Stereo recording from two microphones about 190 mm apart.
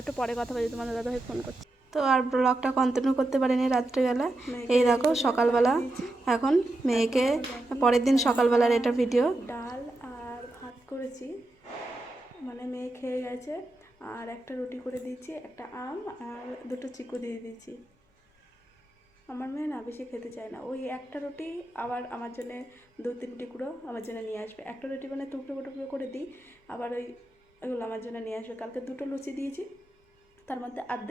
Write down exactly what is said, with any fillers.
একটু পরে কথা বলি, তোমাদের দাদাভাই ফোন করছে। তো আর ব্লগটা কন্টিনিউ করতে পারিনি রাত্রিবেলা। এই দেখো সকালবেলা এখন মেয়েকে, পরের দিন সকালবেলার এটা ভিডিও। ডাল আর ভাত করেছি, মানে মেয়ে খেয়ে গেছে, আর একটা রুটি করে দিয়েছি, একটা আম আর দুটো চিকু দিয়ে দিয়েছি। আমার মেয়ে না বেশি খেতে চায় না, ওই একটা রুটি আবার আমার জন্য দু তিন টুকরো আমার জন্য নিয়ে আসবে। একটা রুটি মানে টুকরো টুকরো করে দিই, আবার ওই ওইগুলো আমার জন্য নিয়ে আসবে। কালকে দুটো লুচি দিয়েছি, তার মধ্যে আর্ধেক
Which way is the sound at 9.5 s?
15° left (ahead or behind).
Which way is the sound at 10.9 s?
15° left (ahead or behind).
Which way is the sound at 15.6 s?
15° left (ahead or behind).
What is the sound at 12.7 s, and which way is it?
Speech, 15° left (ahead or behind).